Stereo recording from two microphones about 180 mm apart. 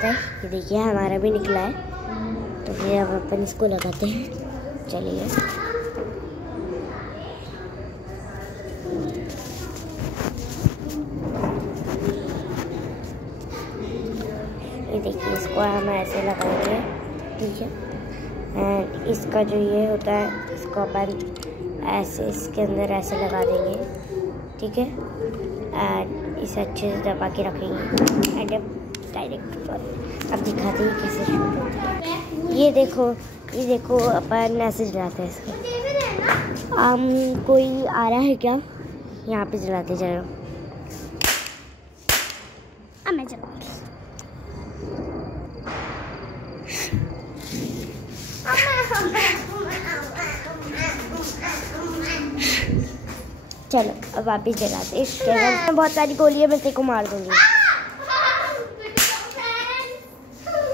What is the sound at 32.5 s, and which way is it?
Speech, centre (ahead or behind).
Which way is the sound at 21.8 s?
40° right (ahead or behind).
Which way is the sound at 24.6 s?
40° right (ahead or behind).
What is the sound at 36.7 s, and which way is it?
Speech, 25° right (ahead or behind).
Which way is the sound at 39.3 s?
5° right (ahead or behind).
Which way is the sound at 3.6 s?
30° right (ahead or behind).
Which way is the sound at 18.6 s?
40° right (ahead or behind).